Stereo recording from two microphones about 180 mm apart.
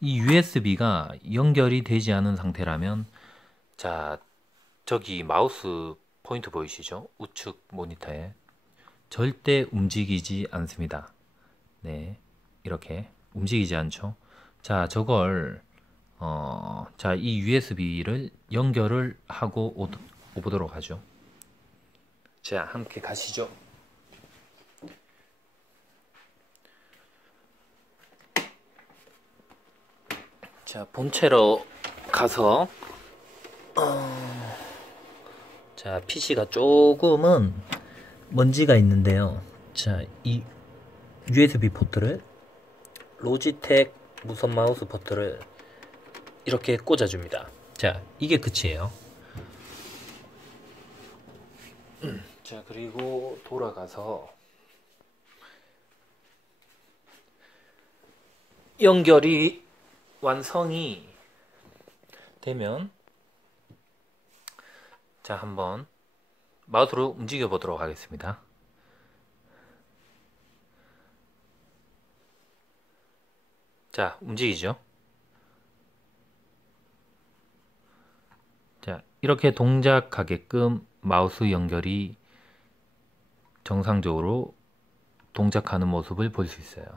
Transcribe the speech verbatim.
이 유에스비가 연결이 되지 않은 상태라면, 자, 저기 마우스 포인트 보이시죠? 우측 모니터에 절대 움직이지 않습니다. 네, 이렇게 움직이지 않죠. 자, 저걸 어, 자, 이 유에스비를 연결을 하고 오, 오보도록 하죠. 자, 함께 가시죠. 자, 본체로 가서 어, 자, 피시가 조금은 먼지가 있는데요. 자, 이 유에스비 포트를, 로지텍 무선 마우스 포트를 이렇게 꽂아줍니다. 자, 이게 끝이에요. 음, 자, 그리고 돌아가서 연결이 완성이 되면, 자, 한번 마우스로 움직여 보도록 하겠습니다. 자, 움직이죠? 자, 이렇게 동작하게끔 마우스 연결이 정상적으로 동작하는 모습을 볼 수 있어요.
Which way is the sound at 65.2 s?
10° right (ahead or behind).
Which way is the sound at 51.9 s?
5° right (ahead or behind).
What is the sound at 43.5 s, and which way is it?
Speech, 15° left (ahead or behind).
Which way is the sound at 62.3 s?
30° right (ahead or behind).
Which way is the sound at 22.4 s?
5° right (ahead or behind).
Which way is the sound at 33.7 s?
20° left (ahead or behind).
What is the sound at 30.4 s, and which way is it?
Speech, 15° right (ahead or behind).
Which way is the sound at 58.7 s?
10° left (ahead or behind).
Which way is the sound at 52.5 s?
10° left (ahead or behind).